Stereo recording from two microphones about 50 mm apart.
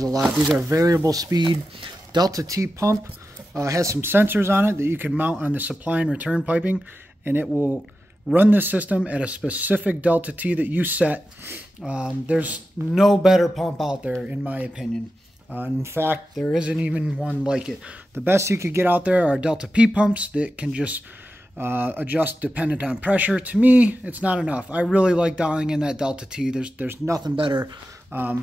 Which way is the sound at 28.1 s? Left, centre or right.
Right.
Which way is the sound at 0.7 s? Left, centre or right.
Right.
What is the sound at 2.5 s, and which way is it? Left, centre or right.
Speech, right.